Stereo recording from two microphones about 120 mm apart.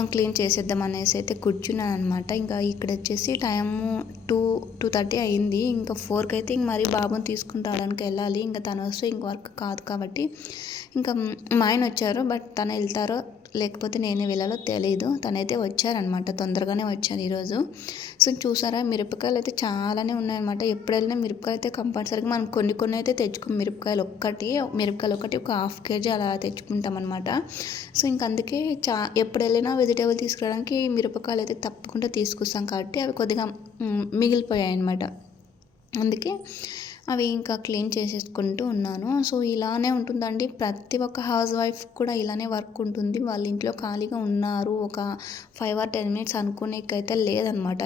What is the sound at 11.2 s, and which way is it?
A woman's voice, 20° left (ahead or behind).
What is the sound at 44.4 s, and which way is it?
A woman's voice, 30° left (ahead or behind).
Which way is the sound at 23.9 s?
30° left (ahead or behind).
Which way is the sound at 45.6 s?
20° left (ahead or behind).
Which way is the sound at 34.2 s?
35° left (ahead or behind).